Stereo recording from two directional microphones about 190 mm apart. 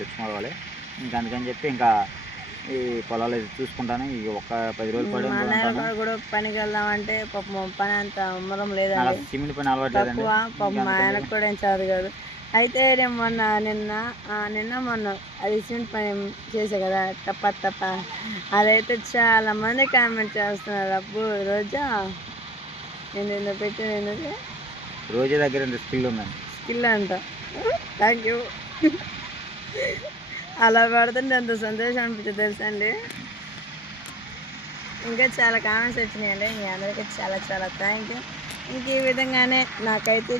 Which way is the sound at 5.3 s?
15° left (ahead or behind).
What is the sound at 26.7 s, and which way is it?
Speech, 15° left (ahead or behind).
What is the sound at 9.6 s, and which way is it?
Speech, 5° right (ahead or behind).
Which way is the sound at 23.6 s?
15° left (ahead or behind).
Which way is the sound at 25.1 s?
10° right (ahead or behind).